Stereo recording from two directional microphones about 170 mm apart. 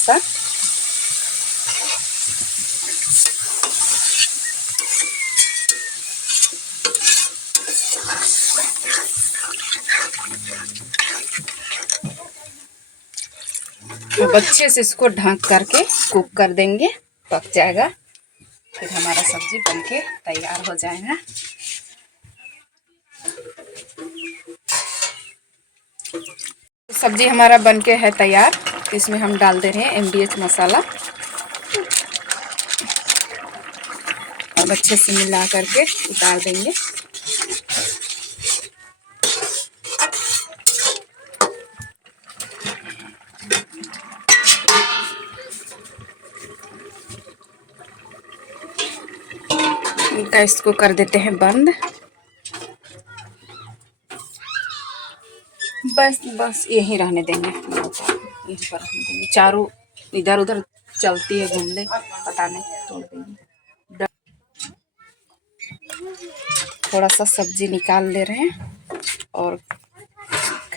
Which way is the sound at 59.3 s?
45° left (ahead or behind).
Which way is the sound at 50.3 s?
90° left.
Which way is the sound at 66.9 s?
50° left (ahead or behind).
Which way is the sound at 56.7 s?
25° left (ahead or behind).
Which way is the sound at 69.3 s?
35° left (ahead or behind).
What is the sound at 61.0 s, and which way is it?
Speech, 5° right (ahead or behind).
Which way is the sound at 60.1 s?
10° left (ahead or behind).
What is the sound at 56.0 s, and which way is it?
Speech, 10° left (ahead or behind).